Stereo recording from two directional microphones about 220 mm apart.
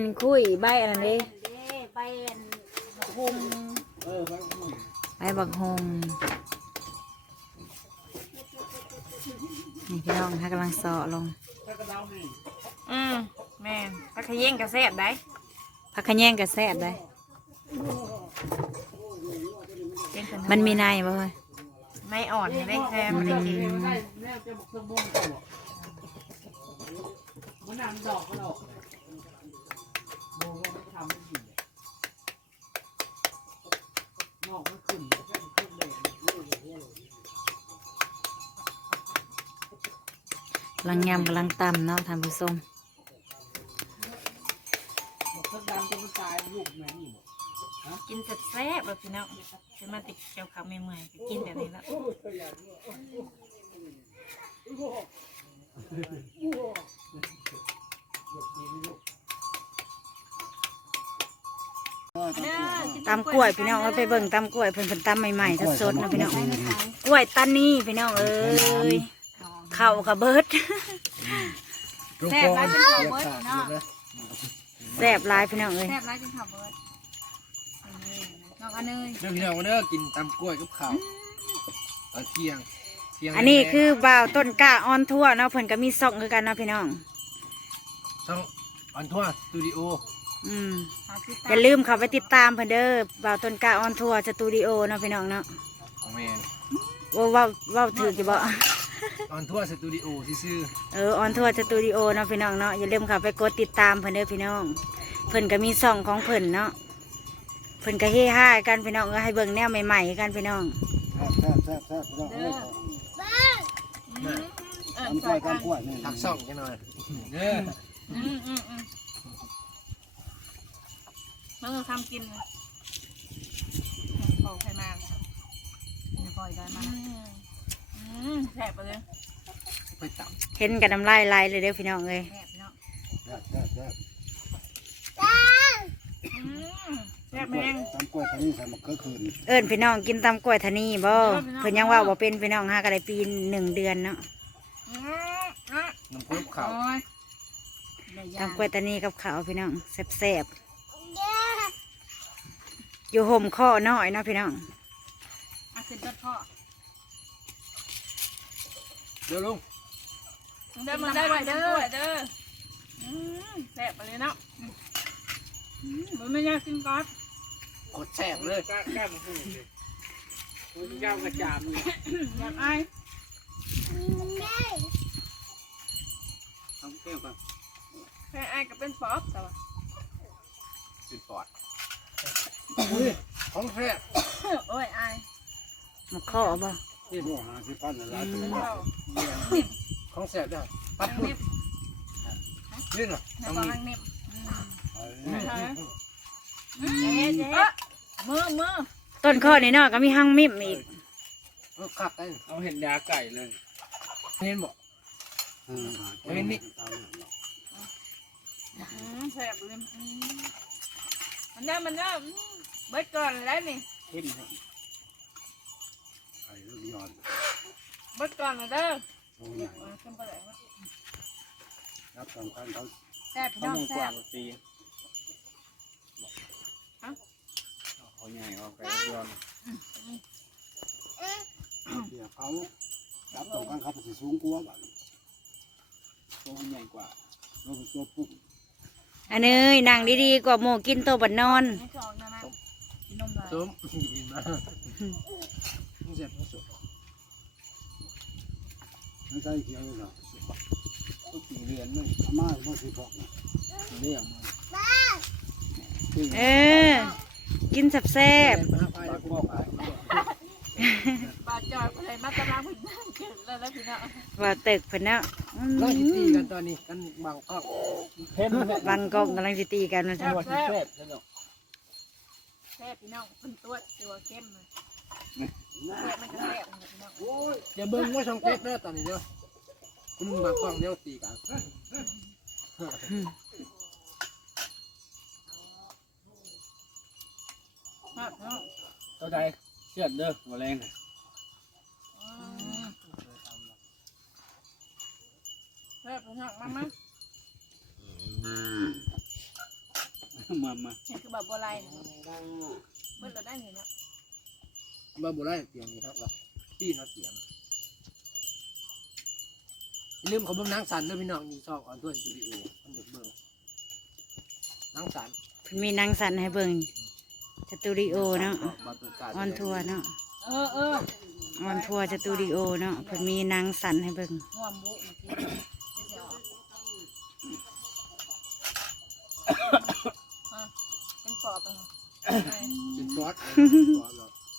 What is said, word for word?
คุยใบอะไรนี่ใบบักฮงใบบักฮงนี่พี่น้องให้กำลังเสาะลงอืมแม่ผักขะแยงกระแซบได้ผักขะแยงกระแซบได้มันมีในบ่เฮ้ยไม่อ่อนไม่แซ่บไม่กินมันน้ำดอกก็ดอกโมก็ไม่ทำไม่กินนอกไม่ขึ้นไม่ขึ้นเลยกำลังยำกำลังตำเนาะท่านผู้ชมกินแซ่บแบบพี่น้องจะมาติดเจ้าข้าวเมื่อยๆกินแบบนี้แล้วตำกล้วยพี่น้องเอาไปเบิ่งตำกล้วยเพิ่นเพิ่นตำใหม่ๆสดๆนะพี่น้องกล้วยตานี่พี่น้องเอ้ยเข่ากับเบิดแซ่บร้ายจนเข่าเบิดเนาะแซ่บร้ายพี่น้องเอ้ยแซ่บร้ายจนเข่าเบิดน้องอันเอ้ยเรื่องพี่น้องเด้อกินตำกล้วยกับข้าวตอนเที่ยงอันนี้คือบ่าวต้นกล้าออนทัวร์เนาะเพิ่นก็มีซ่องคือกันเนาะพี่น้องซ่องออนทัวร์สตูดิโออืมอย่าลืมเข้าไปติดตามเพิ่นเด้อบ่าวต้นกล้าออนทัวร์สตูดิโอเนาะพี่น้องเนาะแม่นว่าว่าว่าถือกี่บ่ออนทัวร์สตูดิโอซื่อเออออนทัวร์สตูดิโอเนาะพี่น้องเนาะอย่าลืมเข้าไปกดติดตามเพิ่นเด้อพี่น้องเพิ่นก็มีซ่องของเพิ่นเนาะเพิ่นก็เฮฮากันพี่น้องก็ให้เบิ่งแนวใหม่ๆกันพี่น้องแซ่บแซ่บแซ่บพี่น้องเออทำกล้วยทำกล้วยนี่ทักซ่องกันหน่อยเด้ออืมอืมอืมเมื่อทำกินปอกไข่มาปล่อยได้มาอืมแซ่บไปเลยเห็นกันน้ำลายไหลเลยเด้อพี่น้องเลยแซ่บเนาะแซ่บแซ่บแซ่บแซ่บแมงตำกล้วยทานี่ใส่มะเขือคืนเอิ้นพี่น้องกินตำกล้วยทานี่บ่เพิ่นยังว่าบ่เป็นพี่น้องห้าก็ได้ปีหนึ่งเดือนเนาะน้ำกล้วยขาวตำกล้วยทานี่กับขาวพี่น้องแซ่บแซ่บอยู่ห่มข้อน้อยเนาะพี่น้องอ่ะขึ้นต้นข้อเดี๋ยวลุงเดินมาได้ไหมเด้อเด้อแซ่บไปเลยเนาะมันไม่ยากกินก๊อดกดแซ่บเลยแก้มหูเลยมันยาวกระจามเลยอยากไอ้ทำแก้วก่อน แม่ไอ้ก็เป็นป๊อปแต่ว่าเป็นปอดของแท้โอ้ยไอ้มาข้อบ่ที่หมูหาที่ปั้นอะไรตัวนี้ของแซ่บได้ปั้นนี่นี่น่ะต้องมีมือมือต้นข้อนี่เนาะก็มีหั่งมิมอีกขับไปเอาเห็นยาไก่เลยเห็นบอกเห็นนี่แซ่บเลยมันเนี่ยมันเนี่ยเบิดก่อนแล้วนี่ไก่ลูกย้อนเบิดก่อนเลยเด้อขึ้นไปเลยรับสำคัญเขาแซ่บน้องแซ่บตีฮะเขาใหญ่เขาไก่ย้อนเดี๋ยวเขารับสำคัญเขาจะสูงกว่าแบบตัวใหญ่กว่าตัวตัวปุ๊บอันนี้นั่งดีๆกว่าโมกินตัวบัดนอนส้มดีมากนี่เจ็บไม่สุดไม่ใช่เขียวเลยหรอก็ตีเรียนเลยอาม่าไม่สิบอกนะเรียกเออกินแซ่บแซ่บบาดจอยอะไรมาตะลังพี่น้องเกิดแล้วพี่น้องว่าตึกพี่น้องเราจะตีกันตอนนี้กันบางกล้องบางกล้องกำลังจะตีกันนะจ๊ะแซ่บแซ่บแซ่บพี่น้องขึ้นตัวตัวเข้มเลยแซ่บมันจะแซ่บพี่น้องอย่าเบิ้งว่าช่องเทปเด้อตอนนี้เด้อคุณบางกล้องเดี๋ยวตีกันครับเนาะตัวใดเชือดเด้อหัวแรงแซ่บพี่น้องมามามามานี่คือแบบโบราณเมื่อเราได้เห็นแล้วแบบโบราณเตียงนี้ครับเราปีนเราเตียงลืมเขาเบิ่งนางสันด้วยพี่น้องมีช่องออนทัวร์สตูดิโอมันเด็กเบิ่งนางสันมีนางสันให้เบิ่งสตูดิโอเนาะออนทัวร์เนาะเออเออออนทัวร์สตูดิโอเนาะเพิ่นมีนางสันให้เบิ่งเป็นปอบเป็นปอด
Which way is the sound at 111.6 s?
15° right (ahead or behind).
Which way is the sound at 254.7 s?
15° right (ahead or behind).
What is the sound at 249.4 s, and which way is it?
Wind chime, 20° right (ahead or behind).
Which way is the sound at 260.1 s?
5° right (ahead or behind).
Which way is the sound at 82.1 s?
5° left (ahead or behind).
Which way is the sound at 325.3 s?
30° right (ahead or behind).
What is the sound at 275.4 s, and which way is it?
Dog, 30° right (ahead or behind).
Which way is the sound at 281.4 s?
45° right (ahead or behind).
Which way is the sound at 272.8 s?
10° right (ahead or behind).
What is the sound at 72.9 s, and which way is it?
Wind chime, 5° right (ahead or behind).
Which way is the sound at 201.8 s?
5° left (ahead or behind).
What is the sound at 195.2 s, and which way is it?
Speech, 5° right (ahead or behind).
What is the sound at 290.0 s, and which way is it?
Wind chime, 30° right (ahead or behind).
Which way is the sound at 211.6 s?
5° left (ahead or behind).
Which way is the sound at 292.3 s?
5° right (ahead or behind).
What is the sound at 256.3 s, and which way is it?
Speech, 5° left (ahead or behind).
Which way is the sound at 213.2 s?
5° right (ahead or behind).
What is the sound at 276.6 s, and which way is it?
Wind chime, 5° right (ahead or behind).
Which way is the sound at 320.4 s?
20° right (ahead or behind).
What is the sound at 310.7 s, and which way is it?
Wind chime, 5° right (ahead or behind).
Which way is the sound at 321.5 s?
Centre (ahead or behind).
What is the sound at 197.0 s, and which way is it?
Speech, centre (ahead or behind).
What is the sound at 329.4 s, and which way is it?
Cough, 30° right (ahead or behind).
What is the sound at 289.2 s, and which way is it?
Cattle, 30° right (ahead or behind).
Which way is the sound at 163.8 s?
Centre (ahead or behind).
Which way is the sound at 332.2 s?
30° right (ahead or behind).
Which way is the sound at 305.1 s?
10° right (ahead or behind).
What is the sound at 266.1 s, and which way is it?
Speech, 5° left (ahead or behind).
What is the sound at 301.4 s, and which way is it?
Wind chime, 10° right (ahead or behind).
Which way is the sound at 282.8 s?
5° left (ahead or behind).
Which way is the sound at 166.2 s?
5° right (ahead or behind).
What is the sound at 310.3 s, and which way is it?
Wind chime, centre (ahead or behind).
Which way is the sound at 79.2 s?
10° left (ahead or behind).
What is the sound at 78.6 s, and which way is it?
Wind chime, centre (ahead or behind).